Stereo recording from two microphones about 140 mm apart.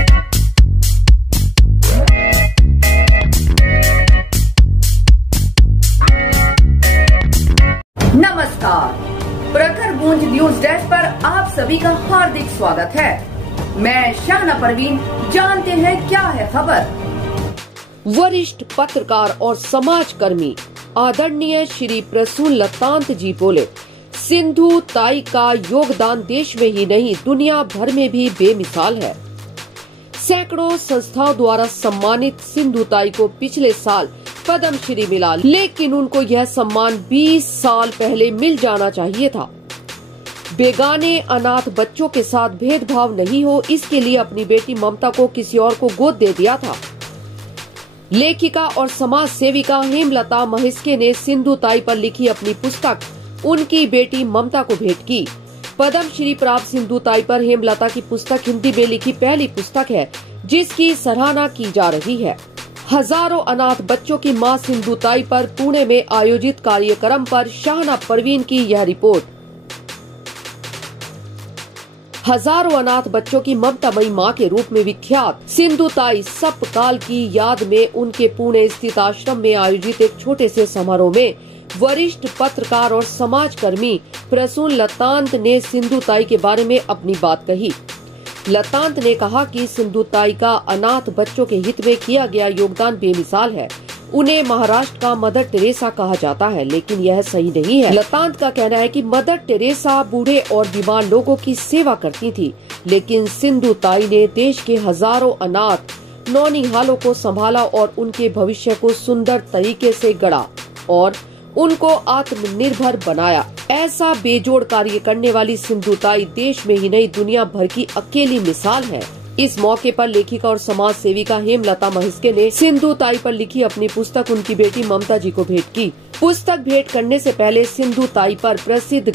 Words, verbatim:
नमस्कार, प्रखर गूंज न्यूज डेस्क पर आप सभी का हार्दिक स्वागत है। मैं शाहना परवीन। जानते हैं क्या है खबर। वरिष्ठ पत्रकार और समाजकर्मी आदरणीय श्री प्रसून लतांत जी बोले, सिंधु ताई का योगदान देश में ही नहीं दुनिया भर में भी बेमिसाल है। सैकड़ों संस्थाओं द्वारा सम्मानित सिंधु ताई को पिछले साल पद्म श्री मिला, लेकिन उनको यह सम्मान बीस साल पहले मिल जाना चाहिए था। बेगाने अनाथ बच्चों के साथ भेदभाव नहीं हो, इसके लिए अपनी बेटी ममता को किसी और को गोद दे दिया था। लेखिका और समाज सेविका हेमलता महिस्के ने सिंधु ताई पर लिखी अपनी पुस्तक उनकी बेटी ममता को भेंट की। पद्म श्री प्राप्त सिंधु ताई पर हेमलता की पुस्तक हिंदी में लिखी पहली पुस्तक है, जिसकी सराहना की जा रही है। हजारों अनाथ बच्चों की मां सिंधु ताई पर पुणे में आयोजित कार्यक्रम पर शाहना परवीन की यह रिपोर्ट। हजारों अनाथ बच्चों की ममतामयी मां के रूप में विख्यात सिंधु ताई सपकाल की याद में उनके पुणे स्थित आश्रम में आयोजित एक छोटे से समारोह में वरिष्ठ पत्रकार और समाजकर्मी प्रसून लतांत ने सिंधु ताई के बारे में अपनी बात कही। लतांत ने कहा कि सिंधु ताई का अनाथ बच्चों के हित में किया गया योगदान बेमिसाल है। उन्हें महाराष्ट्र का मदर टेरेसा कहा जाता है, लेकिन यह सही नहीं है। लतांत का कहना है कि मदर टेरेसा बूढ़े और बीमार लोगों की सेवा करती थी, लेकिन सिंधु ताई ने देश के हजारों अनाथ नौनिहालों को संभाला और उनके भविष्य को सुंदर तरीके से गढ़ा और उनको आत्मनिर्भर बनाया। ऐसा बेजोड़ कार्य करने वाली सिंधु ताई देश में ही नहीं दुनिया भर की अकेली मिसाल है। इस मौके पर लेखिका और समाज सेविका हेमलता महिस्के ने सिंधु ताई पर लिखी अपनी पुस्तक उनकी बेटी ममता जी को भेंट की। पुस्तक भेंट करने से पहले सिंधु ताई पर प्रसिद्ध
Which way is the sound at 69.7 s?
Centre (ahead or behind).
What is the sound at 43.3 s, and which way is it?
Speech, 40° right (ahead or behind).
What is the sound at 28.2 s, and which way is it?
Speech, centre (ahead or behind).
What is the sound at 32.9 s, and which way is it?
Music, 40° right (ahead or behind).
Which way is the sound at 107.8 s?
45° right (ahead or behind).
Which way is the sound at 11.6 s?
15° left (ahead or behind).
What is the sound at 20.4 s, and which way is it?
Music, 45° right (ahead or behind).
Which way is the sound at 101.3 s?
40° right (ahead or behind).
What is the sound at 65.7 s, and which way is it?
Speech, 45° right (ahead or behind).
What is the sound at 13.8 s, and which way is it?
A woman's voice, 15° left (ahead or behind).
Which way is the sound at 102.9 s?
Centre (ahead or behind).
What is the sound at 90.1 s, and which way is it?
A woman's voice, 45° right (ahead or behind).